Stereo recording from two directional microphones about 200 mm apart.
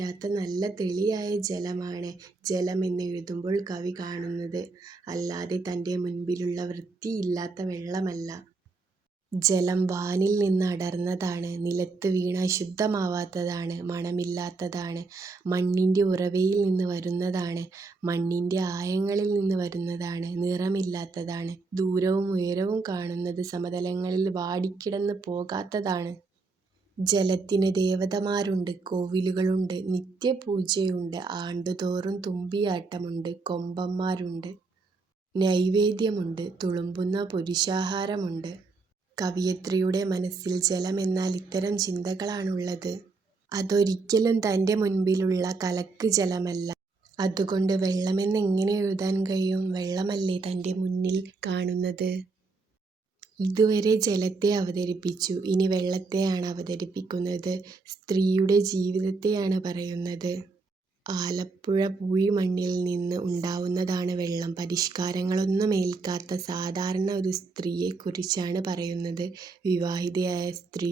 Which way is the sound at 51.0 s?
60° right (ahead or behind).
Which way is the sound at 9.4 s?
15° right (ahead or behind).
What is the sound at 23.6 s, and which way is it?
A woman's voice, 20° right (ahead or behind).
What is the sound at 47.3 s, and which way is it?
Speech, 20° right (ahead or behind).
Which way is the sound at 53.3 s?
20° right (ahead or behind).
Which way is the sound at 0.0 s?
20° right (ahead or behind).